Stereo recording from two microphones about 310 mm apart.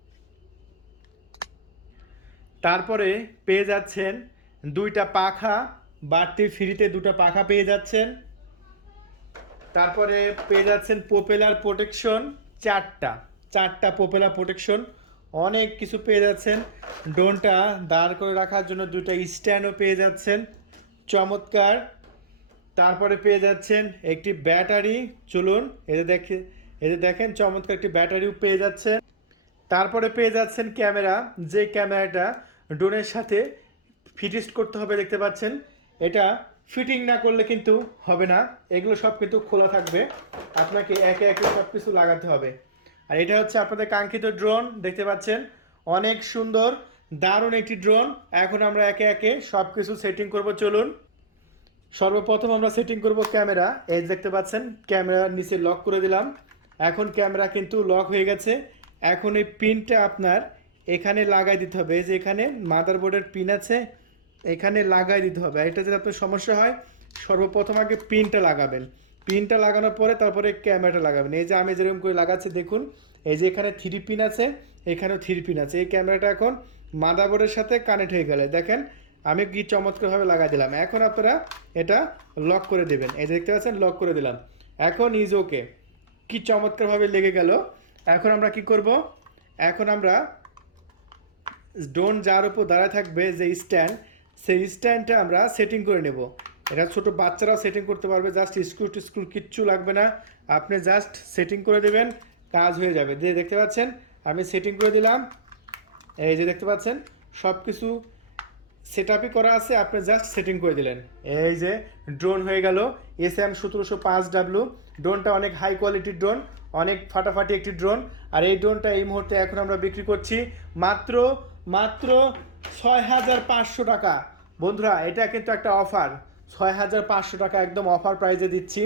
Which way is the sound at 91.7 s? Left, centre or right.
Right.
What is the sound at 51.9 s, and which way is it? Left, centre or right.
Speech, centre.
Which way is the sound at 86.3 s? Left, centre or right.
Right.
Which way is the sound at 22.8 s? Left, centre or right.
Right.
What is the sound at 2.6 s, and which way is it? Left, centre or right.
Speech, centre.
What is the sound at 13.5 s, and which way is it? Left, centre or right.
Speech, right.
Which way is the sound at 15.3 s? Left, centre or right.
Centre.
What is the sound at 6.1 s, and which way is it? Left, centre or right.
Speech, right.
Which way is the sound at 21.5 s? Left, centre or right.
Centre.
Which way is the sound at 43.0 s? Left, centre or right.
Right.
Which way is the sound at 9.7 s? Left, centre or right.
Right.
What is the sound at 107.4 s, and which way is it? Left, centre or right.
Speech, right.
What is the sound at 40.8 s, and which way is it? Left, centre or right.
Speech, right.